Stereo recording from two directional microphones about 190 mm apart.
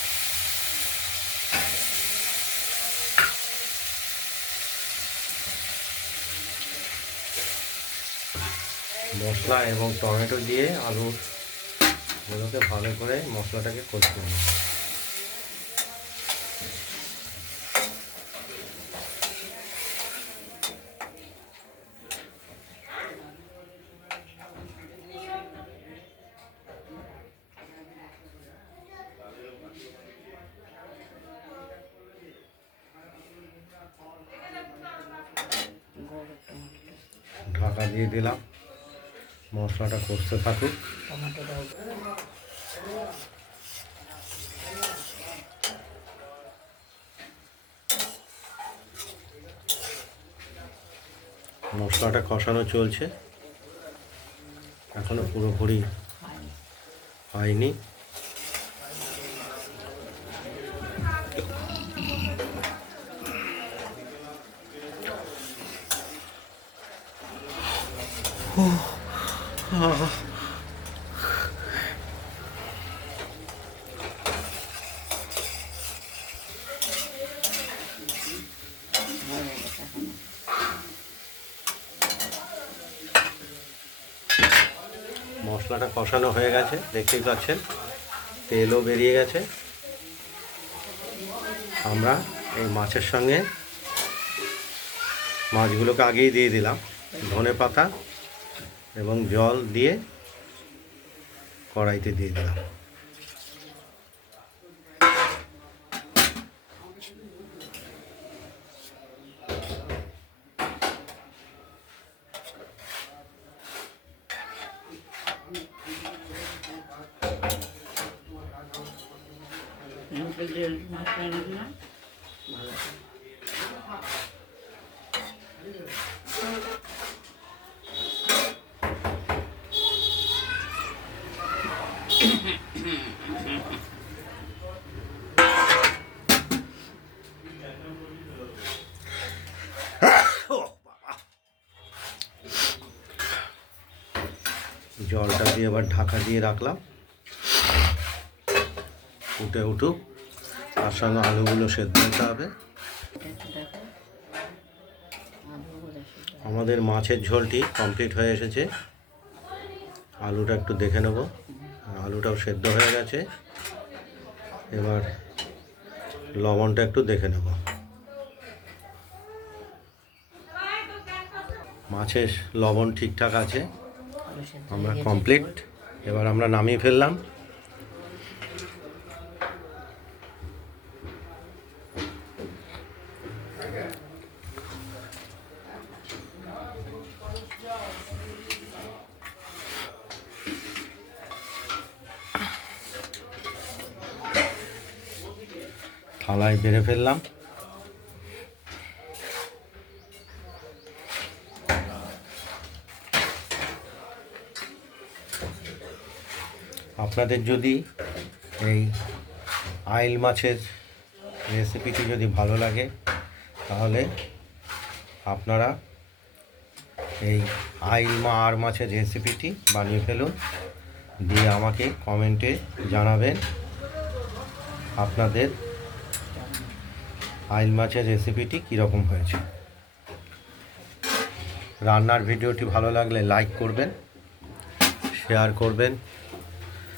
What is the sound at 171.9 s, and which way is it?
Speech, 25° left (ahead or behind).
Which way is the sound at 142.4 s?
20° left (ahead or behind).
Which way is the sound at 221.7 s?
20° left (ahead or behind).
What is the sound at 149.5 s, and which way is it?
Speech, 20° left (ahead or behind).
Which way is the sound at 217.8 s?
15° left (ahead or behind).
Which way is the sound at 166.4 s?
20° left (ahead or behind).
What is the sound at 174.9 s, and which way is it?
A man's voice, 15° left (ahead or behind).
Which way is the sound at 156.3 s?
20° left (ahead or behind).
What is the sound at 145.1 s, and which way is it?
Speech, 25° left (ahead or behind).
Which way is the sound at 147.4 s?
20° left (ahead or behind).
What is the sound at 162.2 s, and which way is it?
Speech, 20° left (ahead or behind).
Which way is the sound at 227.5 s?
15° left (ahead or behind).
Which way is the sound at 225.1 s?
15° left (ahead or behind).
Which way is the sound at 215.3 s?
20° left (ahead or behind).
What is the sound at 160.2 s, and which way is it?
Speech, 20° left (ahead or behind).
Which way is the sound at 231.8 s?
15° left (ahead or behind).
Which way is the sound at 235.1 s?
20° left (ahead or behind).